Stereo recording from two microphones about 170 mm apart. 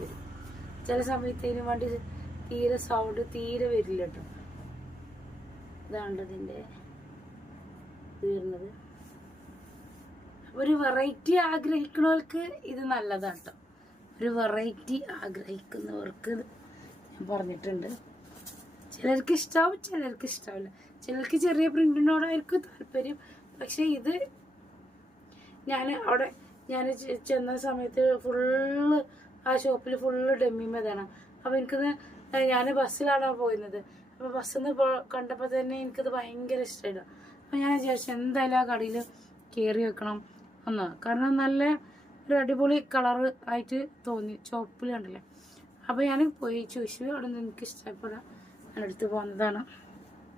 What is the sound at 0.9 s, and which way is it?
Speech, 5° left (ahead or behind).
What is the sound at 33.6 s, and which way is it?
A woman's voice, centre (ahead or behind).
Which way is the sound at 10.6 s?
5° left (ahead or behind).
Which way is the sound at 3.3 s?
5° left (ahead or behind).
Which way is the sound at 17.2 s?
15° left (ahead or behind).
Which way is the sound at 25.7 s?
10° left (ahead or behind).